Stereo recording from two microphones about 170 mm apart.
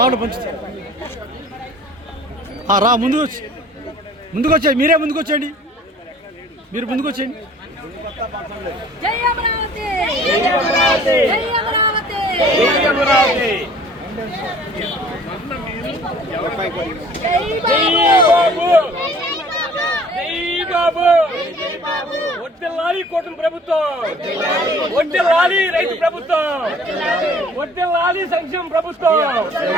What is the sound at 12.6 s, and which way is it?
Speech, centre (ahead or behind).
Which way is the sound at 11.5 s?
30° right (ahead or behind).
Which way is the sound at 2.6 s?
50° right (ahead or behind).